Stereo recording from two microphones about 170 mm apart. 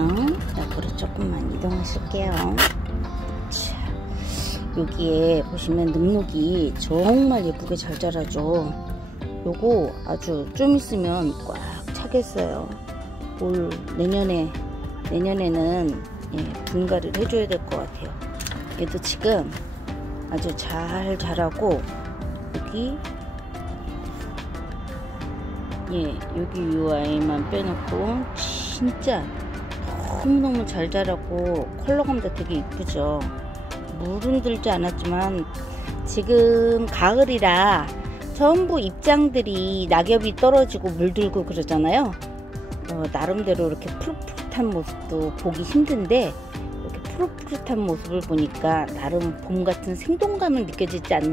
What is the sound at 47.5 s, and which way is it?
Speech, centre (ahead or behind).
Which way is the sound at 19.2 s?
20° right (ahead or behind).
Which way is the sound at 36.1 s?
15° right (ahead or behind).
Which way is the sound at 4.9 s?
15° right (ahead or behind).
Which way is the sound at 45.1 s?
15° right (ahead or behind).